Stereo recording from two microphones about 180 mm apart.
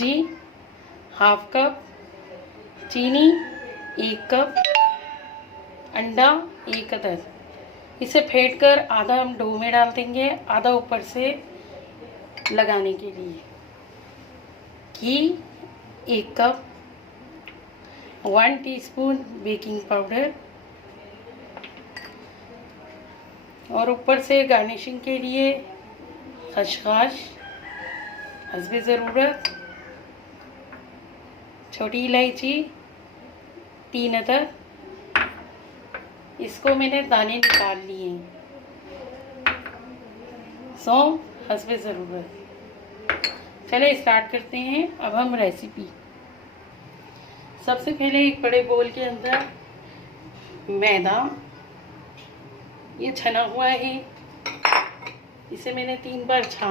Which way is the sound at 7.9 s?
35° left (ahead or behind).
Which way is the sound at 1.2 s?
30° left (ahead or behind).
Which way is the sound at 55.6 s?
45° right (ahead or behind).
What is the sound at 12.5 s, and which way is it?
Speech, 35° left (ahead or behind).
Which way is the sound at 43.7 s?
35° left (ahead or behind).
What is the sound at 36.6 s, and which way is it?
Speech, 40° left (ahead or behind).